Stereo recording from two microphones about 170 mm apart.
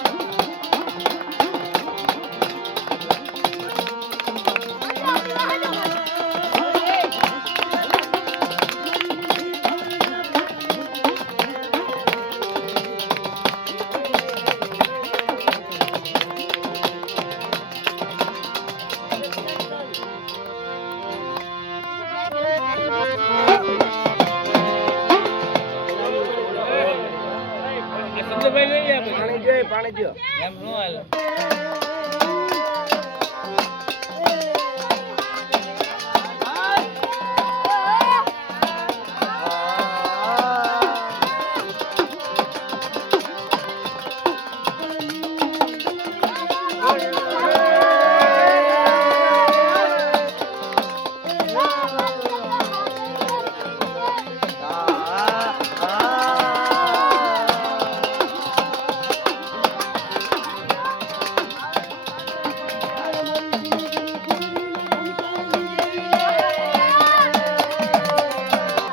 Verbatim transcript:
પાણી દો એમ નો હાલે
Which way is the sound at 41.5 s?
15° right (ahead or behind).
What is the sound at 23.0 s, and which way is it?
Music, 35° right (ahead or behind).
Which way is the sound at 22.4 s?
35° right (ahead or behind).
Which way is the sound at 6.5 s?
10° right (ahead or behind).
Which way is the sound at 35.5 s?
20° right (ahead or behind).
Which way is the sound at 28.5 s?
55° left (ahead or behind).